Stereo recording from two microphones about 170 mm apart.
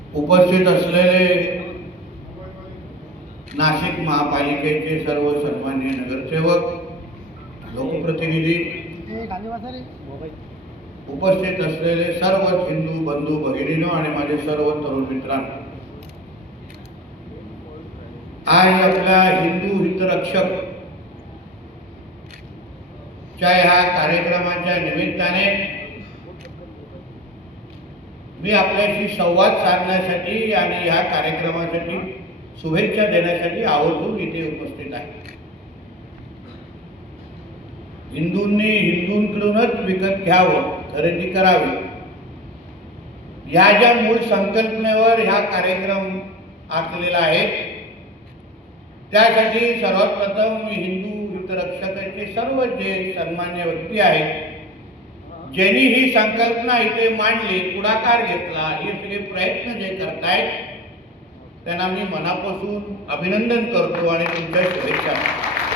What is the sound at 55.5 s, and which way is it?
A man's voice, 90° right.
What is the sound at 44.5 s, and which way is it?
A man's voice, 90° right.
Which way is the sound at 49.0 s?
90° right.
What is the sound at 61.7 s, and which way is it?
A man's voice, 90° right.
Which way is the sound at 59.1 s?
90° right.